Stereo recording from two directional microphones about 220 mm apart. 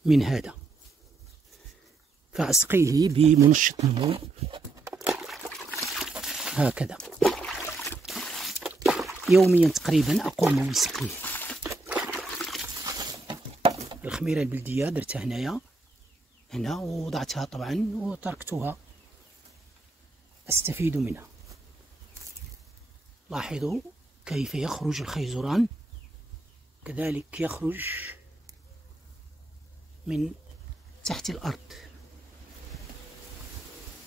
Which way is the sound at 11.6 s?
10° right (ahead or behind).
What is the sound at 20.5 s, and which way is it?
Speech, 10° right (ahead or behind).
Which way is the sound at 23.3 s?
5° right (ahead or behind).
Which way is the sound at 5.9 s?
Centre (ahead or behind).